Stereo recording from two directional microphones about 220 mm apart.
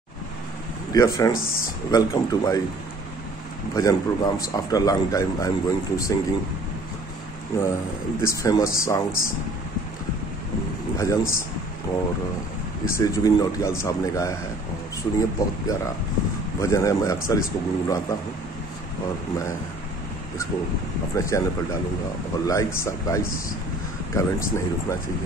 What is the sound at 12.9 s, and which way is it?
Speech, 15° left (ahead or behind).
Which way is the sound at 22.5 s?
15° left (ahead or behind).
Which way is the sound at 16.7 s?
15° left (ahead or behind).